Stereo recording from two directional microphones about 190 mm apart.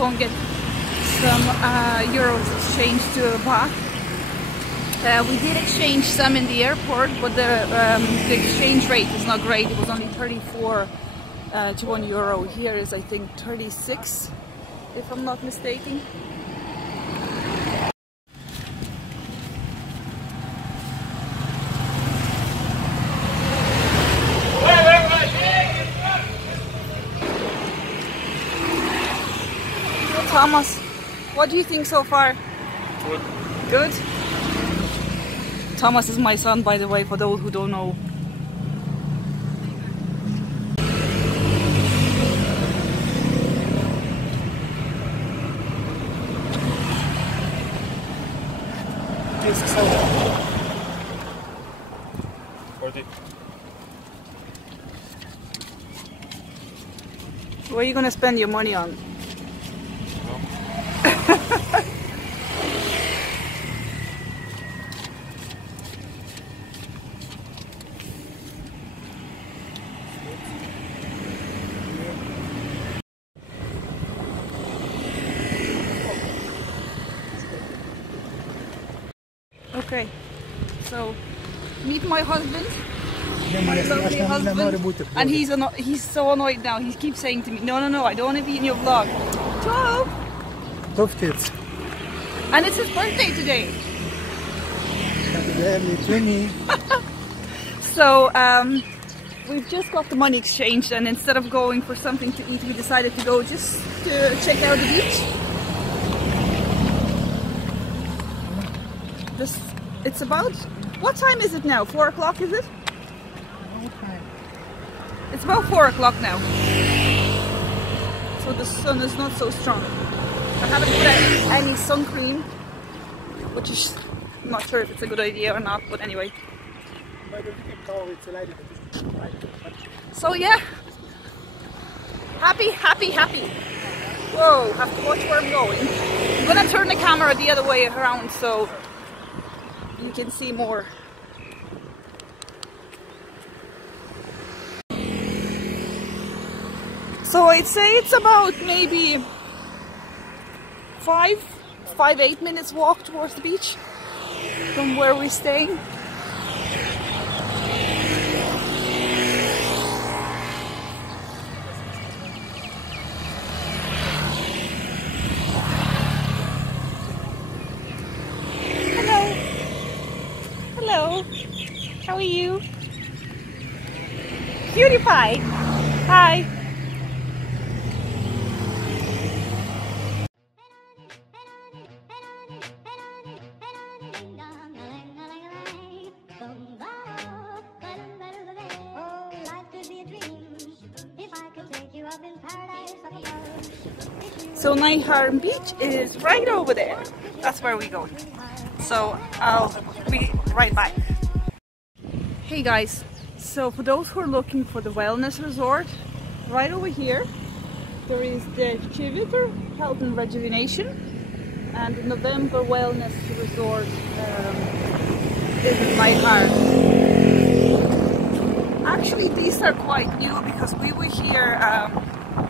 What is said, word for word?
Get some uh, euros exchanged to a baht. Uh, we did exchange some in the airport, but the, um, the exchange rate is not great. It was only thirty-four uh, to one euro. Here is, I think, thirty-six, if I'm not mistaken. Thomas, what do you think so far? Good. Good? Thomas is my son, by the way, for those who don't know. This is how forty. What are you going to spend your money on? Okay, so meet my husband, my lovely husband, and he's anno he's so annoyed now. He keeps saying to me, "No, no, no, I don't want to be in your vlog." Joe. Toftit. And it's his birthday today. So um, we've just got the money exchanged, and instead of going for something to eat, we decided to go just to check out the beach. This, it's about, what time is it now? Four o'clock, is it? It's about four o'clock now. So the sun is not so strong. I haven't put any, any sun cream, which is, I'm not sure if it's a good idea or not, but anyway. So yeah, happy, happy, happy. Whoa, have to watch where I'm going. I'm gonna turn the camera the other way around so you can see more. So I'd say it's about maybe five, five, eight minutes walk towards the beach from where we're staying. Hello. Hello. How are you? Cutie pie. Hi. So Nyhavn Beach is right over there. That's where we're going. So I'll be right back. Hey guys, so for those who are looking for the wellness resort, right over here there is the Chiviter Health and Rejuvenation, and the November Wellness Resort um, is in Nyhavn. Actually these are quite new because we were here um,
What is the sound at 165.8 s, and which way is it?
Vehicle, centre (ahead or behind).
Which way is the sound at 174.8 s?
10° left (ahead or behind).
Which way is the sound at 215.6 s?
50° right (ahead or behind).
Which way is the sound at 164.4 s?
40° right (ahead or behind).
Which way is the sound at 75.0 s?
40° right (ahead or behind).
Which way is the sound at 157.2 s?
20° right (ahead or behind).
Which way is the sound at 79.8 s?
10° left (ahead or behind).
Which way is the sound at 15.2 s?
10° left (ahead or behind).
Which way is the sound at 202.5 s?
Centre (ahead or behind).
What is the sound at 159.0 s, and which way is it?
Vehicle, 50° right (ahead or behind).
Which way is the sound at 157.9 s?
50° right (ahead or behind).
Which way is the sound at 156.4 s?
35° right (ahead or behind).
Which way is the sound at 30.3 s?
15° left (ahead or behind).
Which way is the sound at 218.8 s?
10° left (ahead or behind).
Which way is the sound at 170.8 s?
10° left (ahead or behind).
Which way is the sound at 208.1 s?
35° right (ahead or behind).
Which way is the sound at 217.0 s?
55° right (ahead or behind).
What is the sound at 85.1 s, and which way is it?
Speech, centre (ahead or behind).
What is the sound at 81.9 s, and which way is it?
Speech, 15° right (ahead or behind).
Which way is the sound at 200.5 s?
15° left (ahead or behind).